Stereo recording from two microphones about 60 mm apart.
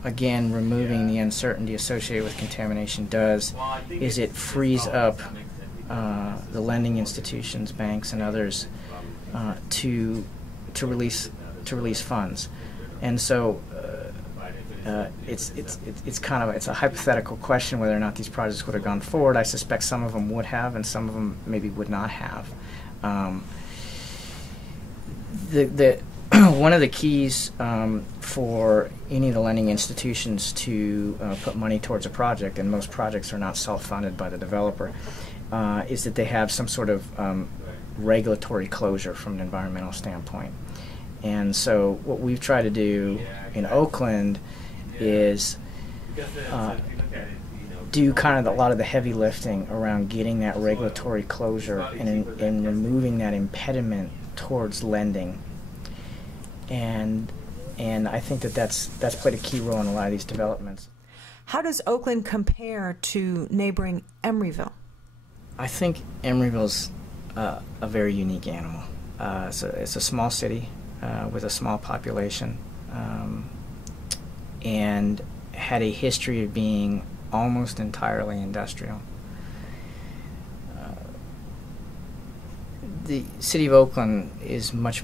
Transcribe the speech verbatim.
again, removing the uncertainty associated with contamination does is it frees up uh, the lending institutions, banks, and others uh, to to release to release funds. And so uh, uh, it's it's it's kind of it's a hypothetical question whether or not these projects would have gone forward. I suspect some of them would have, and some of them maybe would not have. Um, the the one of the keys um, for any of the lending institutions to uh, put money towards a project, and most projects are not self-funded by the developer, uh, is that they have some sort of um, regulatory closure from an environmental standpoint. And so what we've tried to do in Oakland is uh, do kind of the, a lot of the heavy lifting around getting that regulatory closure and, in, and removing that impediment towards lending. And and I think that that's that's played a key role in a lot of these developments. How does Oakland compare to neighboring Emeryville? I think Emeryville's uh, a very unique animal. Uh, it's, a, it's a small city uh, with a small population, um, and had a history of being almost entirely industrial. Uh, the city of Oakland is much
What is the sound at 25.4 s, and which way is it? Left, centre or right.
Speech, centre.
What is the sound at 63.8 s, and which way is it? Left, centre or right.
Speech, right.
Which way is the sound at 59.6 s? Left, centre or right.
Centre.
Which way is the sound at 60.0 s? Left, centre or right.
Centre.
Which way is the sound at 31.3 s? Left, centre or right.
Centre.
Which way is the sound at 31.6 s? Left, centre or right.
Centre.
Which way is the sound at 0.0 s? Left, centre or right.
Centre.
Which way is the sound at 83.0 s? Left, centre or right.
Centre.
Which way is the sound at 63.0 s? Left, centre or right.
Right.